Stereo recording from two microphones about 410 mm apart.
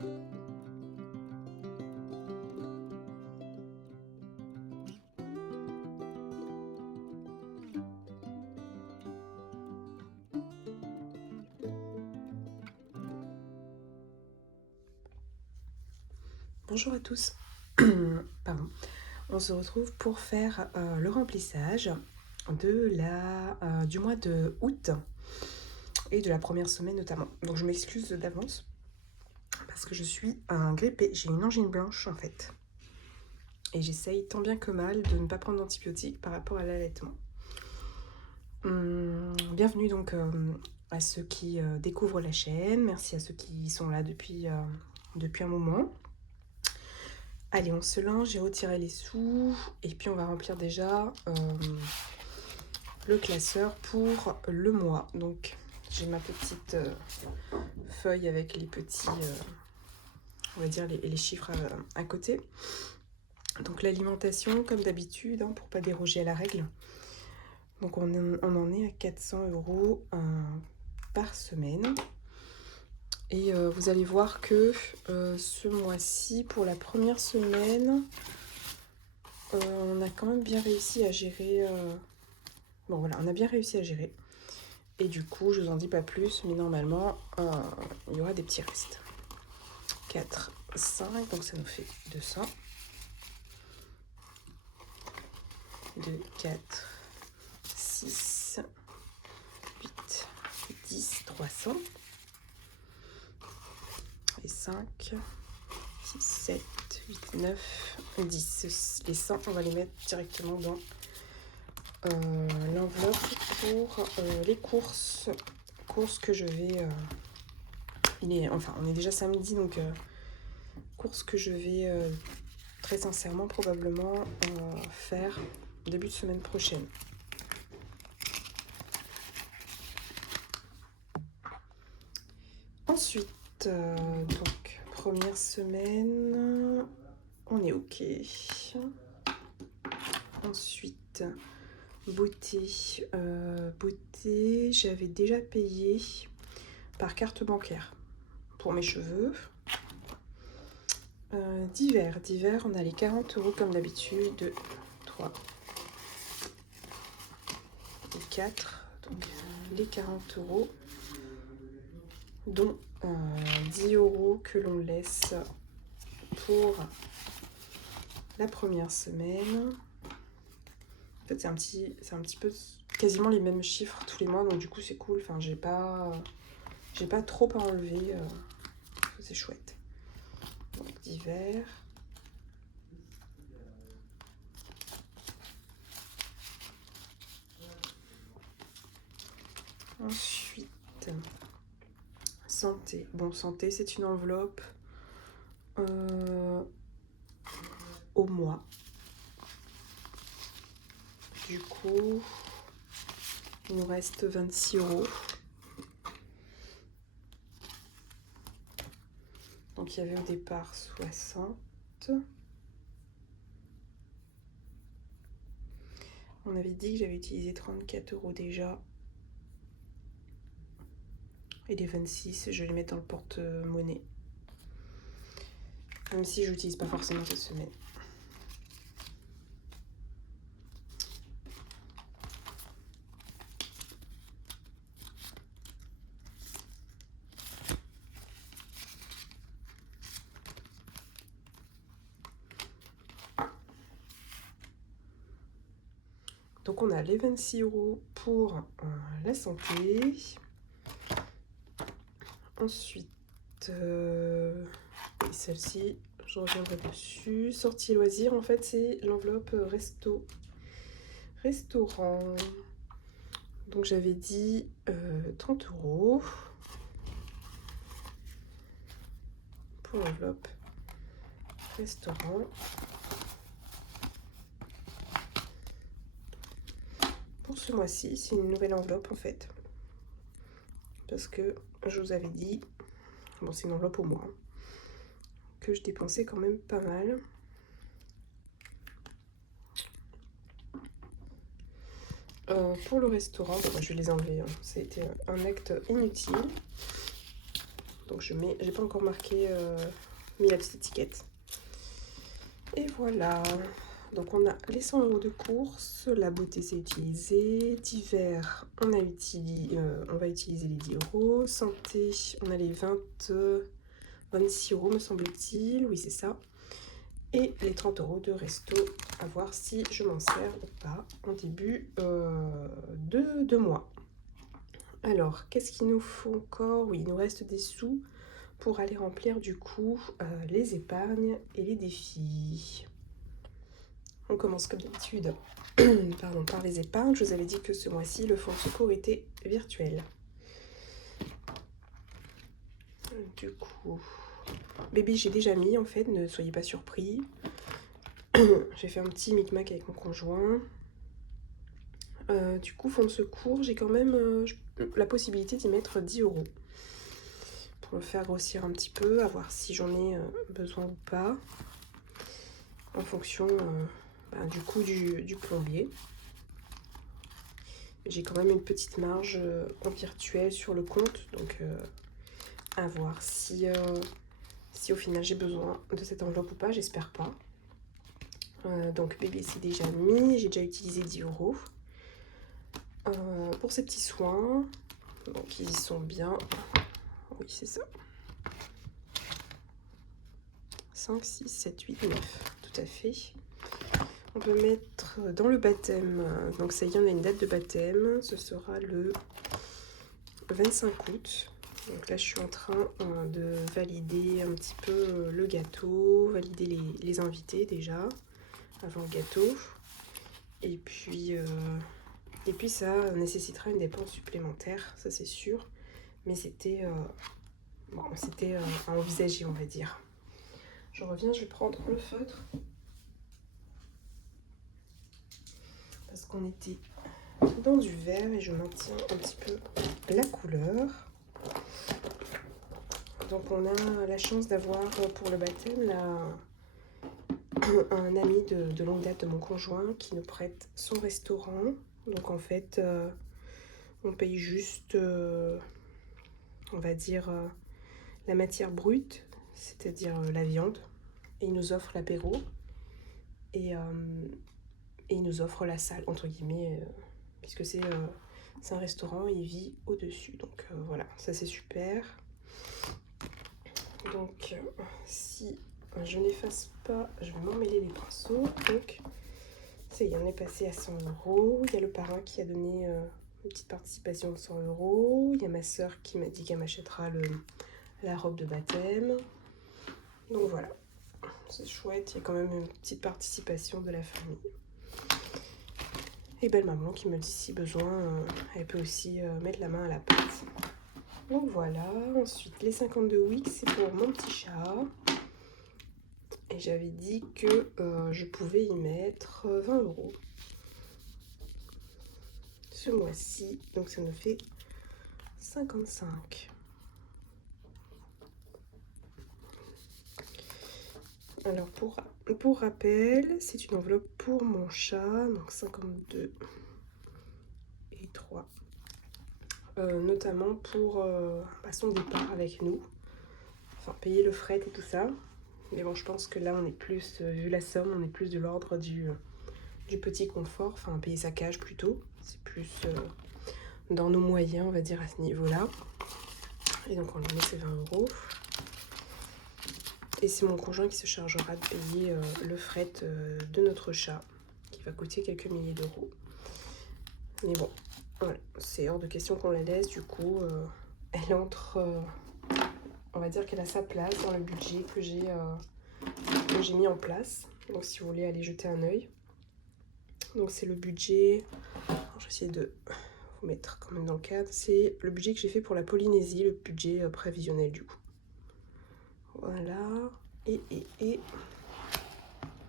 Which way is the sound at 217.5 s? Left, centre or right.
Centre.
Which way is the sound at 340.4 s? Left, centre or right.
Centre.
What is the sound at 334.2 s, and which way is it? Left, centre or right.
Speech, centre.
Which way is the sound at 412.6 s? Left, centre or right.
Centre.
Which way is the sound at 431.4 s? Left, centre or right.
Centre.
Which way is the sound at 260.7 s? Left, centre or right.
Centre.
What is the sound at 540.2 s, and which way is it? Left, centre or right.
A woman's voice, centre.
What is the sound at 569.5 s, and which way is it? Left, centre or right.
Speech, centre.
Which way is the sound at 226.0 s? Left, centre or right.
Centre.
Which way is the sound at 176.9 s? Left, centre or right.
Centre.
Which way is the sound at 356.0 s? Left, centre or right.
Centre.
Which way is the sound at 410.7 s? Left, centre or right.
Centre.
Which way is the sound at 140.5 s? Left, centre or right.
Centre.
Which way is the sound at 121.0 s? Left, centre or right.
Centre.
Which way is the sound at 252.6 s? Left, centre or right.
Centre.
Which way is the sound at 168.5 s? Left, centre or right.
Centre.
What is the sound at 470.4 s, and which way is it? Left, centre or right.
A woman's voice, centre.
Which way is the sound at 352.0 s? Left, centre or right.
Centre.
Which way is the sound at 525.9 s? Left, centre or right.
Centre.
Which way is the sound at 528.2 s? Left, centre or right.
Centre.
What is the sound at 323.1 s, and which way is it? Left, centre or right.
Speech, centre.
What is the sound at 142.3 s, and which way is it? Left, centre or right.
Speech, centre.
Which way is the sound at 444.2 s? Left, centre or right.
Right.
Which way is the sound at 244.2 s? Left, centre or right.
Centre.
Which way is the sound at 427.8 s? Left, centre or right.
Centre.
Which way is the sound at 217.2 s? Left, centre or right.
Right.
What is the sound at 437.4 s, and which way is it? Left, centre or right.
Dishes, centre.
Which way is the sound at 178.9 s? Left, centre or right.
Centre.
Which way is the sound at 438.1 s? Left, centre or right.
Centre.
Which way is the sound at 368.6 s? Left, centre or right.
Centre.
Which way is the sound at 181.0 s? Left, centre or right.
Centre.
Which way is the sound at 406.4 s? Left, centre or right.
Centre.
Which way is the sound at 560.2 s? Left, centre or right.
Centre.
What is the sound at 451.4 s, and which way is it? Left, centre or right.
Speech, centre.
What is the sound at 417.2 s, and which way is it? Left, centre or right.
Speech, right.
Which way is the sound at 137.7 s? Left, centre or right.
Centre.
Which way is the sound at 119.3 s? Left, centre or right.
Centre.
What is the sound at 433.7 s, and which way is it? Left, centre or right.
Speech, centre.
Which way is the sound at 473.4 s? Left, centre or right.
Centre.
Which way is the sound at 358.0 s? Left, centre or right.
Centre.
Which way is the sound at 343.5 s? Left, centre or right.
Centre.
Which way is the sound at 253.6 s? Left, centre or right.
Centre.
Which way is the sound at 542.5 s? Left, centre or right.
Centre.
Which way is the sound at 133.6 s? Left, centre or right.
Centre.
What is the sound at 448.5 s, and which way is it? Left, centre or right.
Speech, right.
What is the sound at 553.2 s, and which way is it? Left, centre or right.
Speech, centre.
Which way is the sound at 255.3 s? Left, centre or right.
Centre.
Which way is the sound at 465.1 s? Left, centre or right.
Centre.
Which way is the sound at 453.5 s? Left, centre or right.
Centre.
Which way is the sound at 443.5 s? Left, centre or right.
Right.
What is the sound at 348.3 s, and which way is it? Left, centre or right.
Speech, centre.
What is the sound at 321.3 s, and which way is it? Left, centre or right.
Speech, centre.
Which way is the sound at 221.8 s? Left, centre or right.
Centre.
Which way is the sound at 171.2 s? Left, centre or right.
Centre.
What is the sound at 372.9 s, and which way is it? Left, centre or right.
Speech, centre.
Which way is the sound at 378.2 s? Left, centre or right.
Centre.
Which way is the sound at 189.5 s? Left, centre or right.
Centre.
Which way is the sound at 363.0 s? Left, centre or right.
Centre.